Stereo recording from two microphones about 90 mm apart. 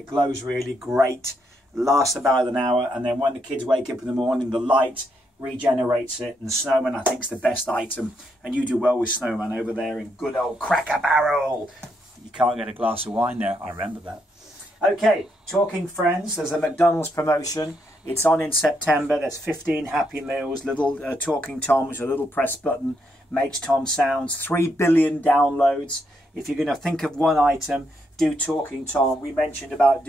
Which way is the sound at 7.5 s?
10° right (ahead or behind).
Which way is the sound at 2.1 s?
5° right (ahead or behind).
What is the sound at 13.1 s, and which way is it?
Speech, 15° right (ahead or behind).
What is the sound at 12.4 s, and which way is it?
Speech, 5° right (ahead or behind).